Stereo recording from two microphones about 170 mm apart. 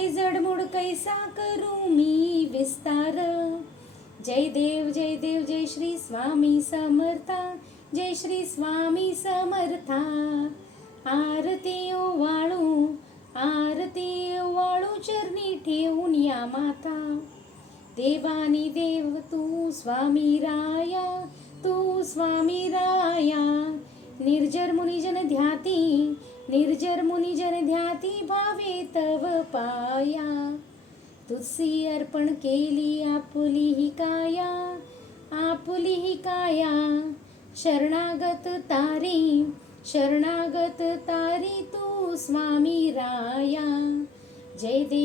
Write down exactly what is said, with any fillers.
जडमोड कैसा करू मी विस्तार. जय देव जय देव जय श्री स्वामी समर्था, जय श्री स्वामी समर्था. आरती ओवाळू आरती ओवाळू चरणी ठेवून या माता. देवानी देव तू स्वामी राया, तू स्वामी राया. निर्जर मुनिजन ध्याती, निर्जर मुनिजन ध्याती भावे तव पाया. तुझी अर्पण केली आपुली ही काया, आपुली ही काया. शरणागत तारी, शरणागत तारी तू स्वामी राया. जय देव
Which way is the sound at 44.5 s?
40° left (ahead or behind).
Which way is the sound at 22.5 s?
40° left (ahead or behind).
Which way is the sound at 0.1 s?
35° left (ahead or behind).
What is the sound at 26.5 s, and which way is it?
Child singing, 40° left (ahead or behind).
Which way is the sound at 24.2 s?
40° left (ahead or behind).